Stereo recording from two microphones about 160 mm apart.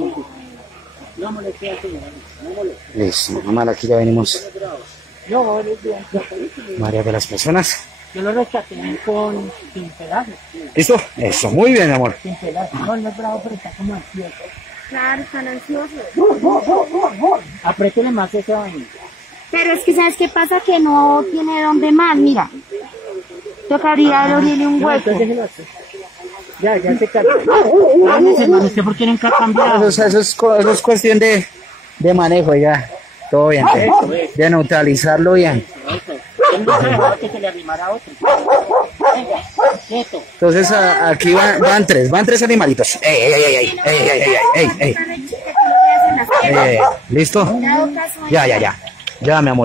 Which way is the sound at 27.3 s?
25° right (ahead or behind).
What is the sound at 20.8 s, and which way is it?
Speech, 20° left (ahead or behind).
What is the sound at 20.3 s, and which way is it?
Speech, 45° left (ahead or behind).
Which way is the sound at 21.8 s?
5° left (ahead or behind).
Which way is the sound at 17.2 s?
20° left (ahead or behind).